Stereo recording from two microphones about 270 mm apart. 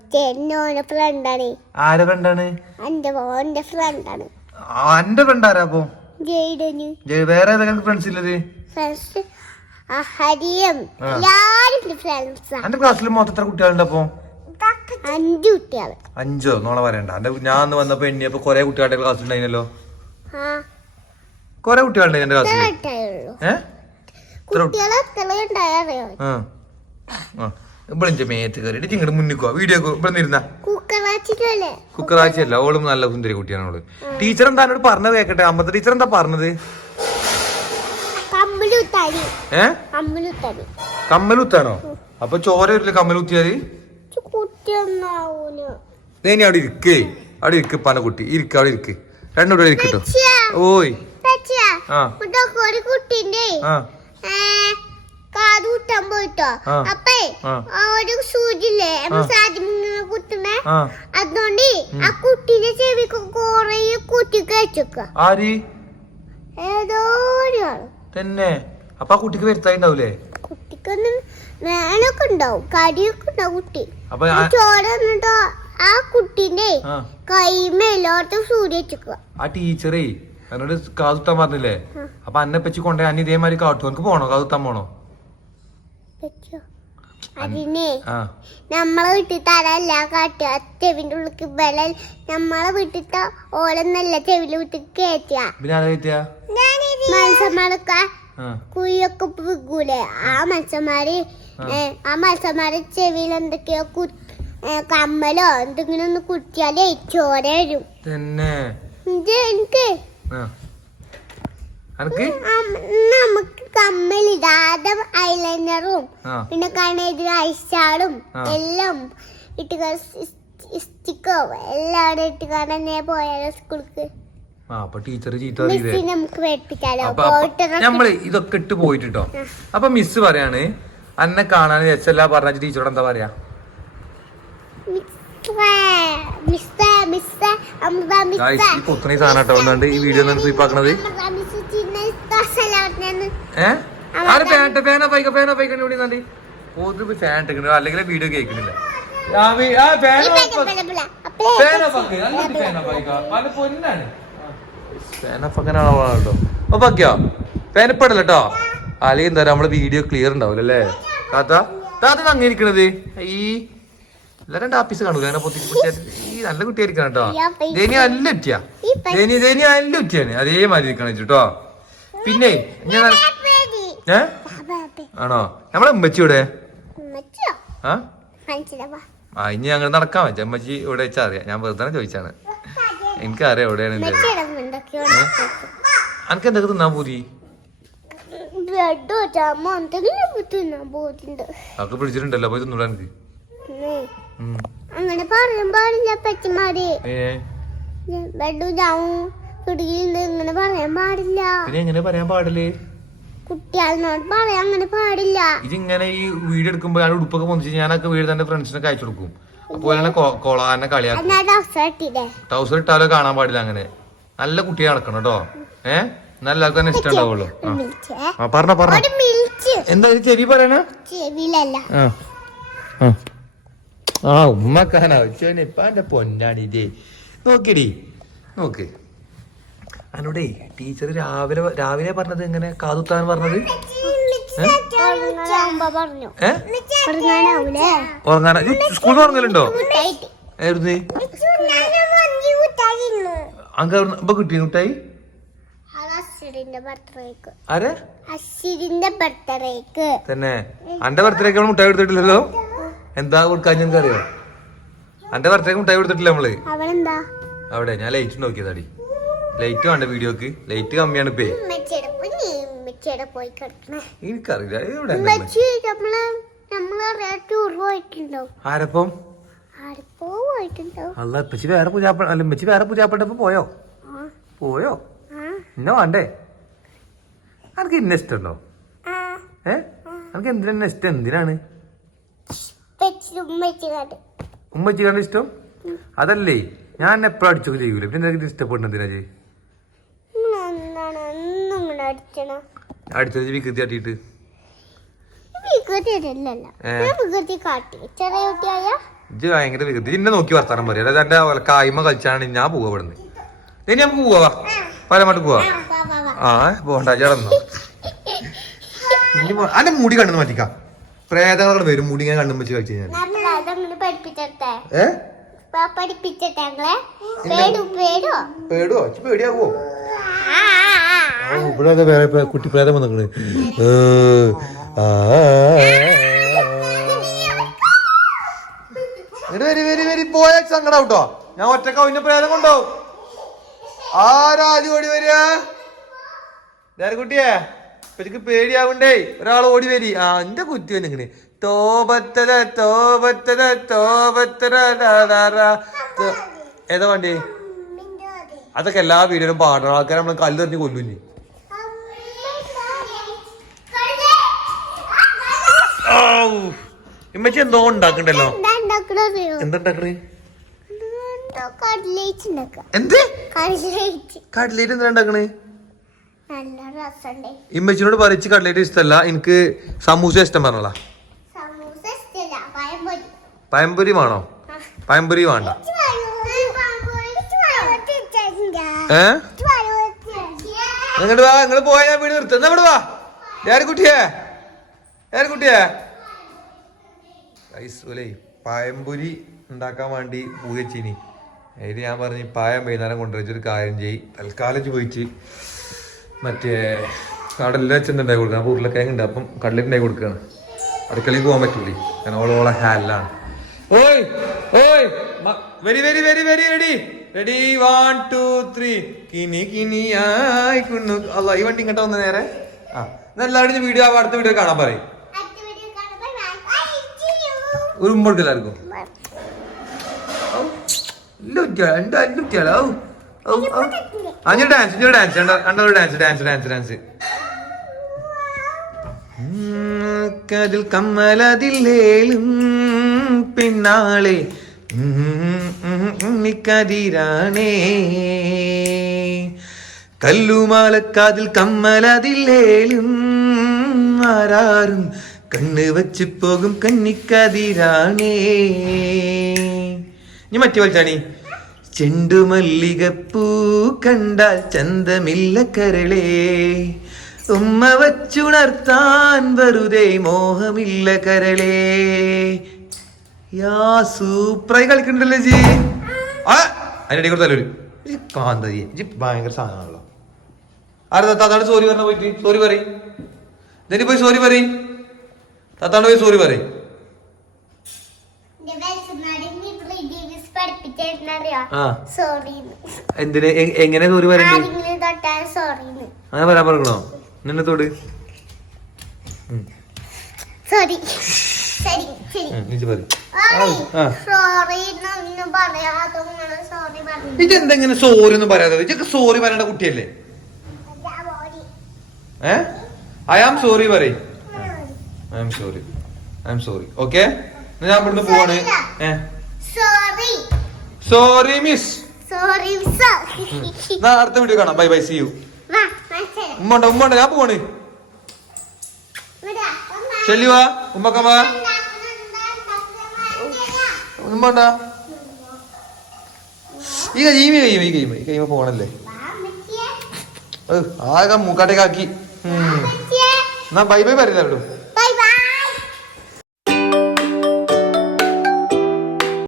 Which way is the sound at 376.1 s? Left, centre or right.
Centre.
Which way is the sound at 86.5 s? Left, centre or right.
Centre.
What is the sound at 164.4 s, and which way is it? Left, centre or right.
A child's voice, centre.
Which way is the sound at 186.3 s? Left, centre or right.
Centre.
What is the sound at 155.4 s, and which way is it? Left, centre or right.
A man's voice, centre.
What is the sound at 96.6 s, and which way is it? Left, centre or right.
Child singing, left.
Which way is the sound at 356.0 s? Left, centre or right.
Centre.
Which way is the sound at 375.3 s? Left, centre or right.
Centre.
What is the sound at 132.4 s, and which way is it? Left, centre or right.
A child's voice, centre.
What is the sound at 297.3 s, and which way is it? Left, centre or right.
A child's voice, left.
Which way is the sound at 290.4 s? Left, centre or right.
Centre.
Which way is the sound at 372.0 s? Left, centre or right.
Centre.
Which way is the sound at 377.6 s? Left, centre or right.
Left.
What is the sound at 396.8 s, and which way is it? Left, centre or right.
A man's voice, centre.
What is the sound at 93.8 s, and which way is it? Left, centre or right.
A child's voice, centre.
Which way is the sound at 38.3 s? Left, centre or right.
Centre.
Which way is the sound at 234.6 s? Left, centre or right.
Centre.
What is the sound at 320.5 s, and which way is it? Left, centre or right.
Baby cry, centre.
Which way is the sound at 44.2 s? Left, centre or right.
Centre.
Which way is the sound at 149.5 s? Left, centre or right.
Centre.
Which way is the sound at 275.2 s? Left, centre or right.
Centre.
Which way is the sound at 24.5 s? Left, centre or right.
Centre.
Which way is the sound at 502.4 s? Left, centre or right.
Centre.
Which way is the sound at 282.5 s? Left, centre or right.
Centre.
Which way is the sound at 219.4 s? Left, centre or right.
Centre.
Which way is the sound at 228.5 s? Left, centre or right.
Centre.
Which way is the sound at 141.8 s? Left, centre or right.
Centre.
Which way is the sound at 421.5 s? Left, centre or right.
Centre.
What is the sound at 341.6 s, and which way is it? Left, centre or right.
Mantra, centre.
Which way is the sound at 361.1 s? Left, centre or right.
Centre.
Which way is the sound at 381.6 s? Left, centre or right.
Centre.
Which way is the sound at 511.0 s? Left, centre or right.
Centre.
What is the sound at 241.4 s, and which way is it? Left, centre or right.
Child singing, left.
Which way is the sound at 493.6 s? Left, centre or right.
Centre.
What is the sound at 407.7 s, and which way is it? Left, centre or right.
Mantra, centre.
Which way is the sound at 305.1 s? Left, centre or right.
Centre.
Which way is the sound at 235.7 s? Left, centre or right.
Centre.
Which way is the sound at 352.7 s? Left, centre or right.
Centre.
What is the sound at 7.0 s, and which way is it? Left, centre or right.
A man's voice, centre.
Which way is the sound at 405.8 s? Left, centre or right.
Centre.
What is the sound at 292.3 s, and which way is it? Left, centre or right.
A man's voice, centre.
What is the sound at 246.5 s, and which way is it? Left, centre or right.
A woman's voice, centre.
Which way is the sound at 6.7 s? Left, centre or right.
Left.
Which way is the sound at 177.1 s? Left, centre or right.
Centre.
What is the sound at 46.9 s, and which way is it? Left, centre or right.
A child's voice, centre.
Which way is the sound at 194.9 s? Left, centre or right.
Centre.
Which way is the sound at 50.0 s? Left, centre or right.
Centre.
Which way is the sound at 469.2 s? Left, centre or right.
Centre.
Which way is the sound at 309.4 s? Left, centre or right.
Centre.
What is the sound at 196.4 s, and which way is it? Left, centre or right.
Child singing, centre.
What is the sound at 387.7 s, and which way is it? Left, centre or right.
A man's voice, centre.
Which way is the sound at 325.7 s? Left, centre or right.
Left.